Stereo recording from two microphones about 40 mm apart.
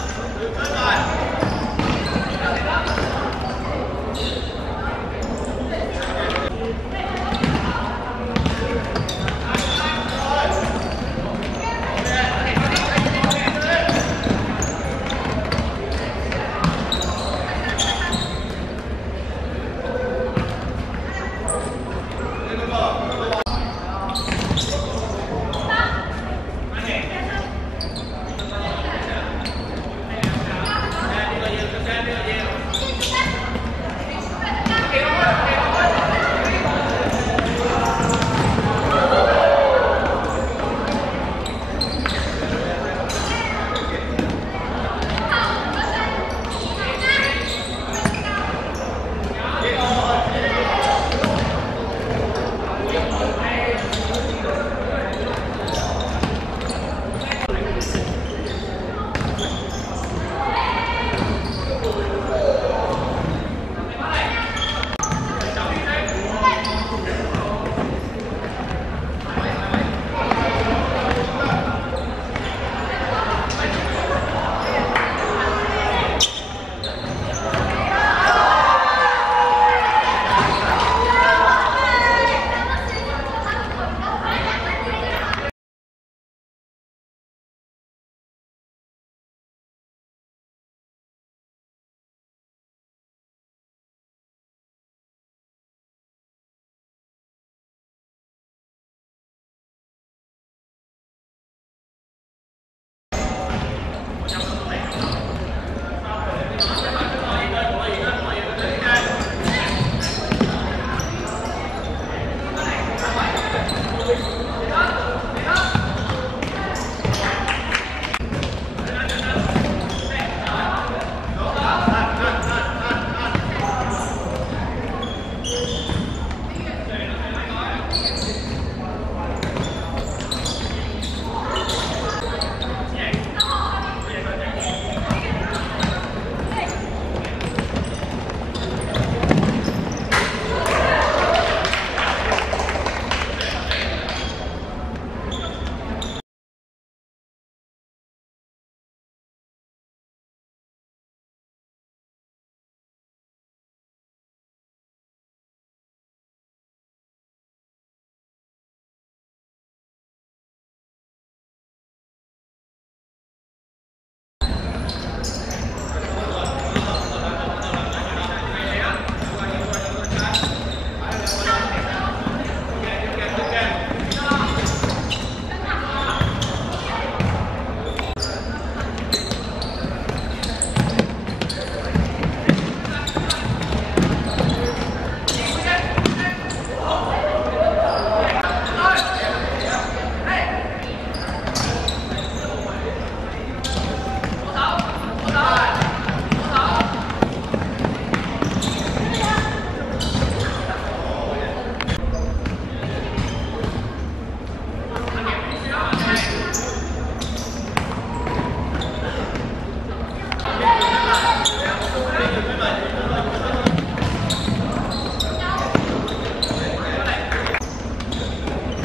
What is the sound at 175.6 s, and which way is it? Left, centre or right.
Basketball bounce, centre.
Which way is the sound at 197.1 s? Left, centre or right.
Centre.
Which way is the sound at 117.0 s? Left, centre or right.
Centre.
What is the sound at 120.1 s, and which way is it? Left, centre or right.
Basketball bounce, centre.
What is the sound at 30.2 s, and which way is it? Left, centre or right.
Basketball bounce, centre.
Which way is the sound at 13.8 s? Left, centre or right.
Centre.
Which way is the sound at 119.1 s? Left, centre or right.
Centre.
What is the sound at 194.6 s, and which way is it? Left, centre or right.
Basketball bounce, centre.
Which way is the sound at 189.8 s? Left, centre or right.
Centre.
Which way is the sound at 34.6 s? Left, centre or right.
Centre.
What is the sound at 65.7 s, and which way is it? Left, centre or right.
Basketball bounce, centre.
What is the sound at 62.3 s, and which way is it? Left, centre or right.
Basketball bounce, centre.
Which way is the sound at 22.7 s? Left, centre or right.
Centre.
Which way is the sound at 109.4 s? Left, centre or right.
Centre.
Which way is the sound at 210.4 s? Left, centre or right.
Centre.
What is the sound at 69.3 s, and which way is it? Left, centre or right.
Basketball bounce, centre.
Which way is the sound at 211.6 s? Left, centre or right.
Centre.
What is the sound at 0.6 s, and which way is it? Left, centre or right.
Basketball bounce, centre.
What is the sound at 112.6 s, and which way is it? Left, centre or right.
Basketball bounce, centre.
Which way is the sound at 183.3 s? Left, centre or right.
Centre.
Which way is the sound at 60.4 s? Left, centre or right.
Centre.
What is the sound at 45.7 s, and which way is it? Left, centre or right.
Basketball bounce, centre.